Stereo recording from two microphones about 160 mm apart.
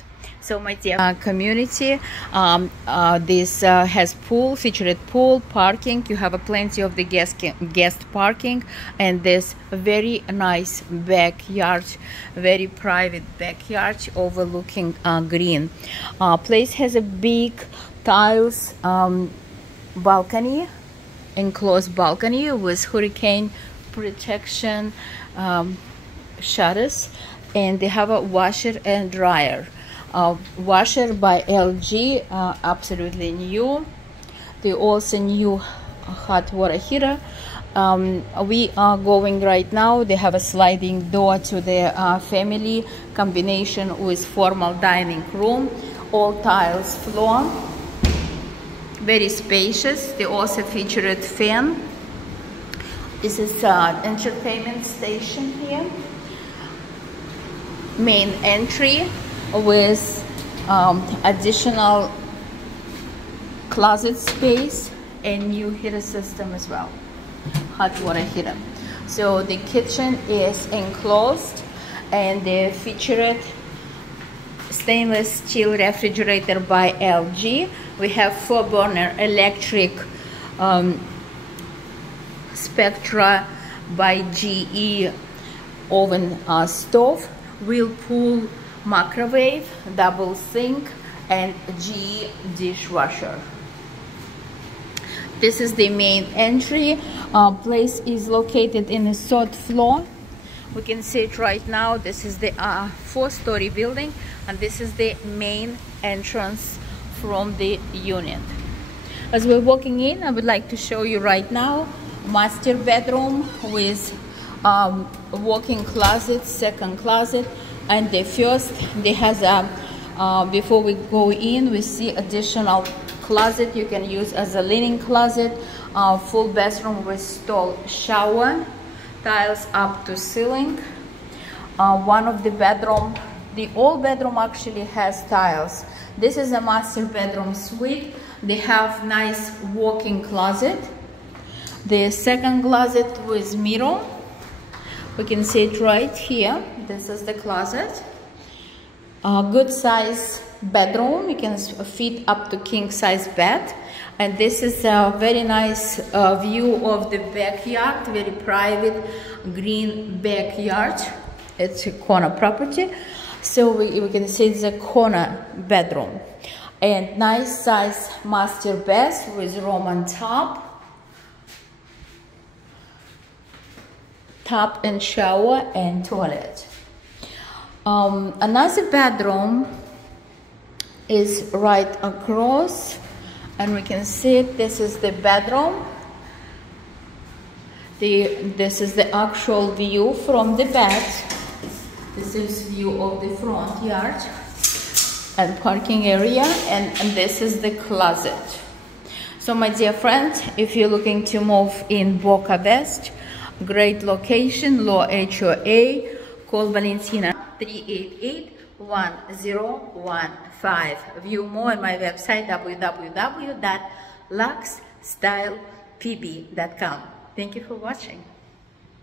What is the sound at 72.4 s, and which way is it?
Speech, 50° left (ahead or behind).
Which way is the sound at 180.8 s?
5° left (ahead or behind).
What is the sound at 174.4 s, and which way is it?
A woman's voice, 30° left (ahead or behind).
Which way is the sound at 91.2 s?
20° left (ahead or behind).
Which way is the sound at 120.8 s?
50° left (ahead or behind).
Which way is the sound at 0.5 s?
10° left (ahead or behind).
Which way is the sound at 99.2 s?
30° left (ahead or behind).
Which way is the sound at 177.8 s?
35° left (ahead or behind).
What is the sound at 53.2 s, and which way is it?
A woman's voice, 10° left (ahead or behind).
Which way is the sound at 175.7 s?
15° left (ahead or behind).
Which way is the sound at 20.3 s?
15° left (ahead or behind).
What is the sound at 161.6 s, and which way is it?
A woman's voice, 25° left (ahead or behind).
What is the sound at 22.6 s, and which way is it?
A woman's voice, 10° left (ahead or behind).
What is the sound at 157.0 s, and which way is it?
A woman's voice, centre (ahead or behind).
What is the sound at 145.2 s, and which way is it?
A woman's voice, 35° left (ahead or behind).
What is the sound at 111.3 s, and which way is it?
A woman's voice, 30° left (ahead or behind).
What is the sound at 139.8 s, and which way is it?
A woman's voice, 20° left (ahead or behind).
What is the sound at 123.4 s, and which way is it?
A woman's voice, 5° left (ahead or behind).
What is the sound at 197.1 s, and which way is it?
A woman's voice, 10° left (ahead or behind).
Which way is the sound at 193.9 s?
20° right (ahead or behind).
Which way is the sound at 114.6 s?
20° left (ahead or behind).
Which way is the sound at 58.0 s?
20° left (ahead or behind).